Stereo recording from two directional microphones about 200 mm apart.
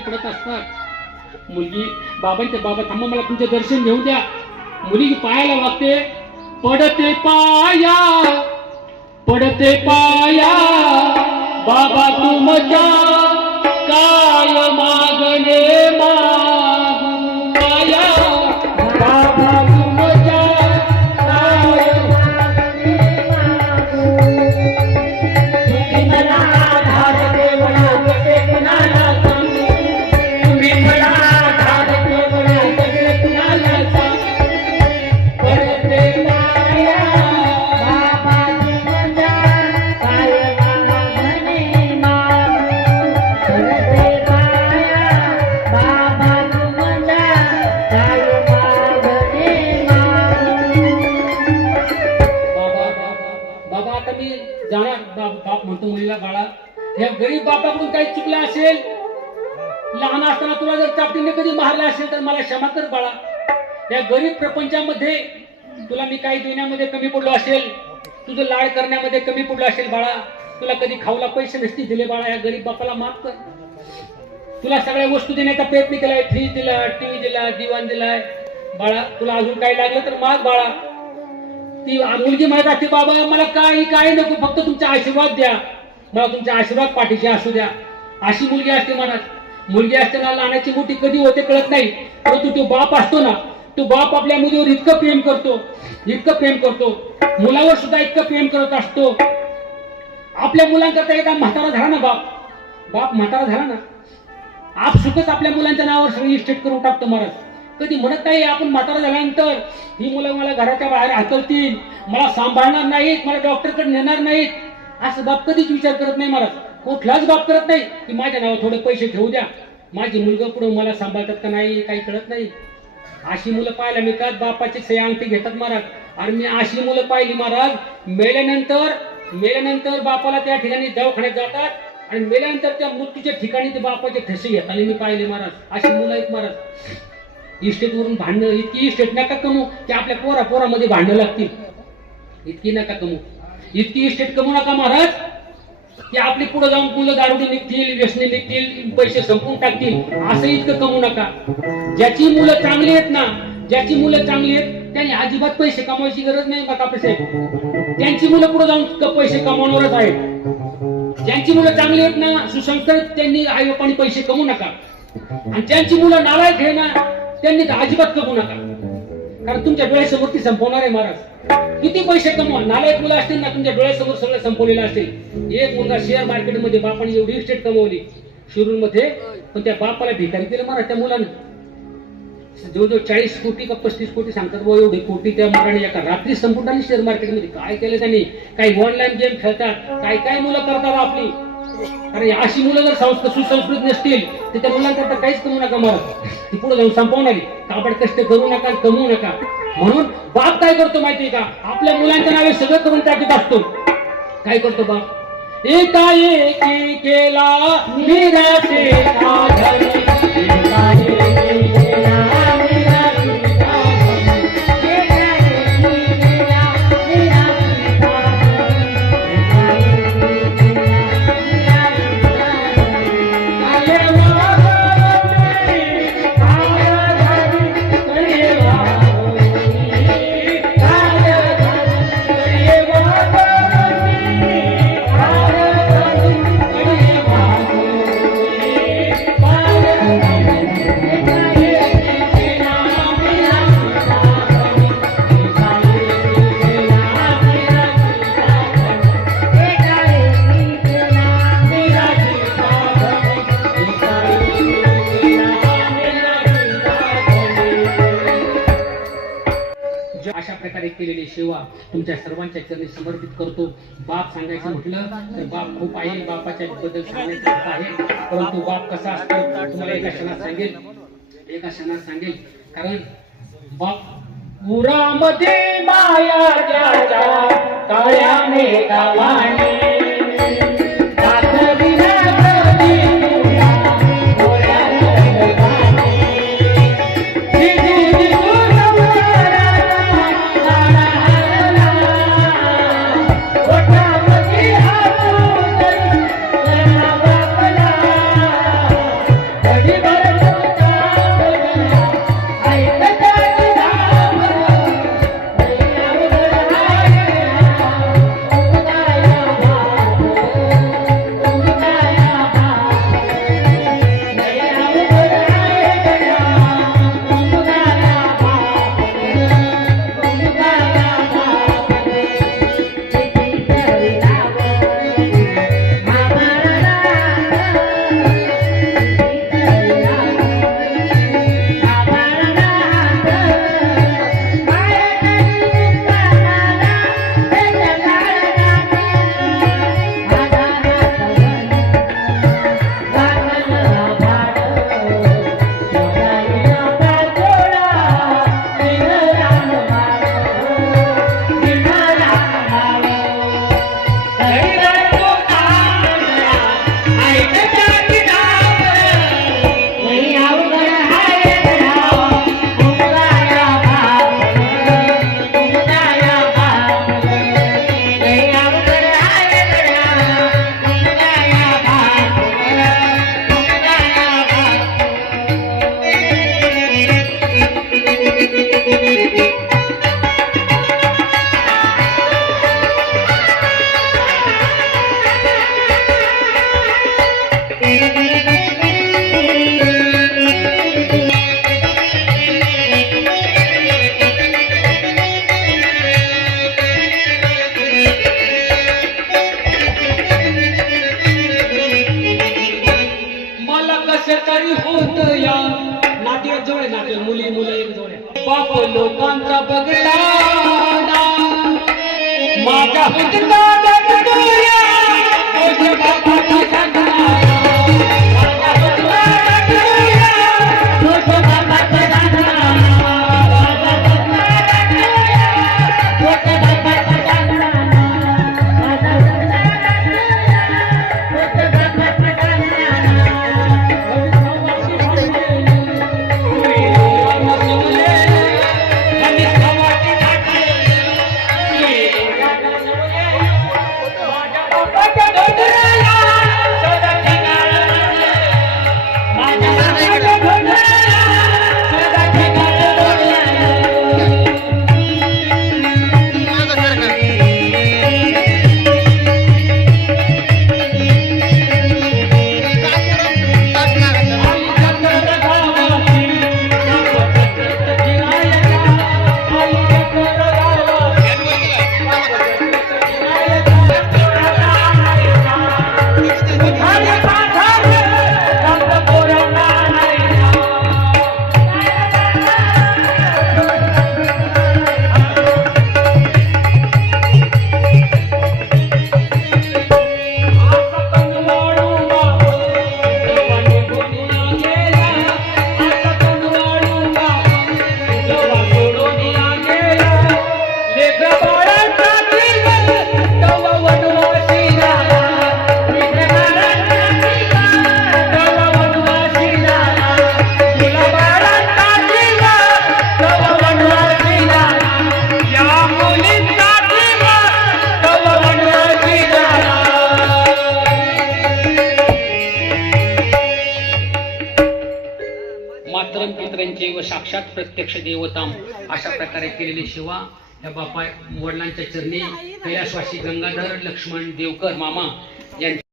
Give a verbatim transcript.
पडत असतात. मुलगी बाबांचे बाबा थांबा मला तुमचे दर्शन घेऊन द्या. मुलगी पायाला वागते. पडते पाया पडते पाया बाबा तुमच्या काय मागणे मागू आया बाबा तुमच्या काय तुम्ही मला आधार देवळा कसे कुणाला सांगू तुम्ही मला आधार देवळा कसे कुणाला सांगू पडते पाया बाबा तुमच्या काय मागणे मागू पडते पाया बाबा तुमच्या काय मागणे मागू. बाबा बाबा आता मी जाणार बाप म्हणतो मुलीला बाळा या गरीब बापाकडून काही चुकलं असेल लहान असताना तुला जर चापटीने कधी मारला असेल तर मला क्षमा कर बाळा. या गरीब प्रपंचामध्ये तुला मी काही देण्यामध्ये कमी पडलो असेल तुझं लाड करण्यामध्ये कमी पडलो असेल बाळा. तुला कधी खाऊला पैसे नसतील दिले बाळा. या गरीब बापाला माफ कर. तुला सगळ्या वस्तू देण्याचा प्रयत्न केलाय. फ्रीज दिला टीव्ही दिला दिवाण दिलाय बाळा. तुला अजून काही लागलं तर माग बाळा. ती मुलगी म्हणत असते बाबा मला काही काही नको फक्त तुमचा आशीर्वाद द्या मला तुमचा आशीर्वाद पाठीशी असू द्या. अशी मुलगी असते मनात. मुलगी असताना लहानाची मोठी कधी होते कळत नाही परंतु तो बाप असतो ना तो बाप आपल्या मुलीवर इतकं प्रेम करतो इतकं प्रेम करतो मुलावर सुद्धा इतकं प्रेम करत असतो. आपल्या मुलांकरता एकदा म्हातारा झाला ना बाप बाप म्हातारा झाला ना आप सुखच आपल्या मुलांच्या नावावर सगळी इस्टेट करून टाकतो महाराज. कधी म्हणत नाही आपण म्हातारा झाल्यानंतर ही मुलं मला घराच्या बाहेर हाकलतील मला सांभाळणार नाहीत मला डॉक्टरकडे नेणार नाहीत असं बाप कधीच विचार करत नाही महाराज. कुठलाच बाप करत नाही की माझ्या नावावर थोडे पैसे ठेवू द्या माझी मुलगा पुढे मला सांभाळतात का नाही काही कळत नाही. अशी मुलं पाहायला मिळतात बापाचे सही अंगठी घेतात महाराज. आणि मी अशी मुलं पाहिली महाराज मेल्यानंतर मेल्यानंतर बापाला त्या ठिकाणी दवाखान्यात जातात आणि मेल्यानंतर त्या मृत्यूच्या ठिकाणी ते बापाचे ठसे घेतात आणि मी पाहिले महाराज. अशी मुलं आहेत महाराज. इस्टेट वरून भांडणं इतकी इस्टेट नका कमू की आपल्या पोरा पोरामध्ये भांडणं लागतील. इतकी नका कमू इतकी इस्टेट कमू नका महाराज की आपली पुढे जाऊन मुलं दारुडी निघतील व्यसनी निघतील पैसे संपून टाकतील. असं इतकं कमू नका. ज्याची मुलं चांगली आहेत ना ज्याची मुलं चांगली आहेत त्यांनी अजिबात पैसे कमवायची गरज नाही बघा पैसे. त्यांची मुलं पुढे जाऊन पैसे कमवणारच आहेत. ज्यांची मुलं चांगली आहेत ना सुसंस्कृत त्यांनी आई बापांनी पैसे कमवू नका. आणि ज्यांची मुलं नालायक आहे ना त्यांनी अजिबात कमवू नका. कारण तुमच्या डोळ्यासमोर ती संपवणार आहे महाराज. किती पैसे कमवा नालायक मुलं असतील ना तुमच्या डोळ्यासमोर सगळं संपवलेलं असेल. एक मुलगा शेअर मार्केटमध्ये बापाने एवढी इस्टेट कमवली शिरूर मध्ये पण त्या बापाला भिकारी केलं महाराज. त्या मुलानं जवळजवळ चाळीस कोटी का पस्तीस कोटी सांगतात बा एवढे कोटी त्या मुलाने एका रात्री संपून टाकली शेअर मार्केटमध्ये. काय केलं त्यांनी काही ऑनलाईन गेम खेळतात काय काय मुलं करतात आपली. अरे अशी मुलं जर सुसंस्कृत नसतील तर त्या मुलांकरता काहीच कमवू नका महाराज. ती पुढे जाऊन संपवणारी कापड कष्ट करू नका कमवू नका. म्हणून बाप काय करतो माहितीये का आपल्या मुलांच्या नावे सगळं करून टाकत असतो. काय करतो बाप एकाएकी केला निराशे केलेली सेवा तुमच्या सर्वांच्या चरणी समर्पित करतो. बाप सांगायचं म्हटलं तर बाप खूप आहे बापाच्या बद्दल सांगायचं आहे परंतु बाप कसा असतो तुम्हाला एका क्षणात सांगेल. एका क्षणात सांगेल, कारण पुरामध्ये माया त्याच्या काळ्या मेघावाणी मुली मुलं एक जोड्या बाप लोकांचा बगडा माझ्या व साक्षात प्रत्यक्ष देवताम अशा प्रकारे केलेली सेवा या बापा वडिलांच्या चरणी कैलासवासी गंगाधर लक्ष्मण देवकर मामा यांच्या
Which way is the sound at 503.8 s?
15° left (ahead or behind).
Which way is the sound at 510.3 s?
10° left (ahead or behind).